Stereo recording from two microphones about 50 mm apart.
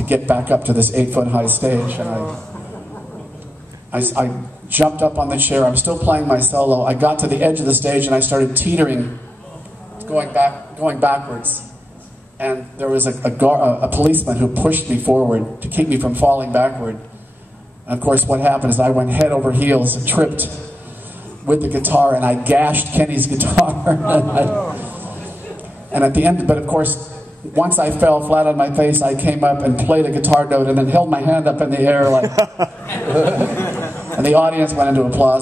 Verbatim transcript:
get back up to this eight foot high stage, and I, I, I jumped up on the chair. I'm still playing my solo. I got to the edge of the stage and I started teetering, going back, going backwards. And there was a, a, a policeman who pushed me forward to keep me from falling backward. And of course, what happened is I went head over heels and tripped with the guitar, and I gashed Kenny's guitar. And at the end, but of course, once I fell flat on my face, I came up and played a guitar note and then held my hand up in the air like, and the audience went into applause.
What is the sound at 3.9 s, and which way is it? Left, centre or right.
A man's voice, right.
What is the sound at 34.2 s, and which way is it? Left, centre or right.
A man's voice, right.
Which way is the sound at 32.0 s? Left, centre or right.
Right.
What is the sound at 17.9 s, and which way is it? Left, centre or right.
A man's voice, right.